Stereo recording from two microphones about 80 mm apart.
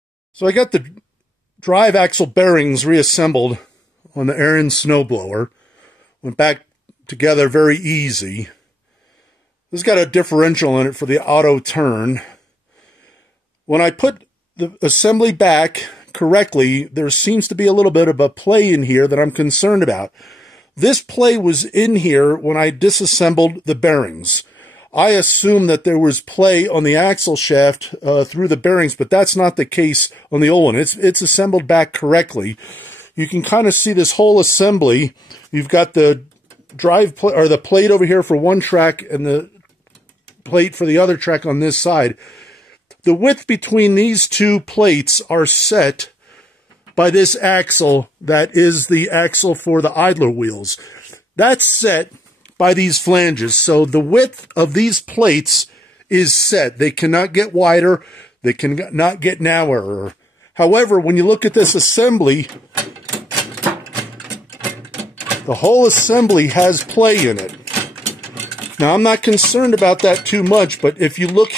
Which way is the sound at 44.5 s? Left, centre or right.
Centre.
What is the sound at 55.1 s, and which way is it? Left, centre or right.
Speech, centre.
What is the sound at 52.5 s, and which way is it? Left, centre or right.
Speech, centre.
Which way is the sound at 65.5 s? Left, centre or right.
Left.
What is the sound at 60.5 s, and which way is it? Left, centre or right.
Speech, left.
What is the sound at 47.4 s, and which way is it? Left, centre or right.
Speech, left.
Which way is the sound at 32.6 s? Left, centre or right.
Left.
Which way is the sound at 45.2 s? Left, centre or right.
Left.